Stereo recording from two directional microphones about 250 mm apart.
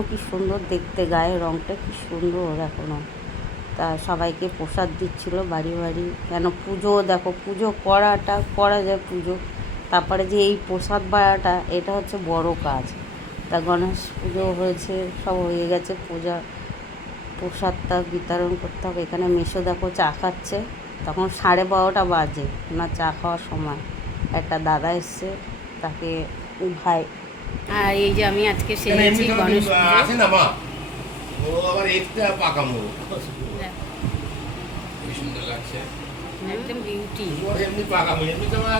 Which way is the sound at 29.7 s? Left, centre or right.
Right.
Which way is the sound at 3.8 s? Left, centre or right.
Centre.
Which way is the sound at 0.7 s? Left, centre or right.
Centre.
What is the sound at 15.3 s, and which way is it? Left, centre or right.
Speech, centre.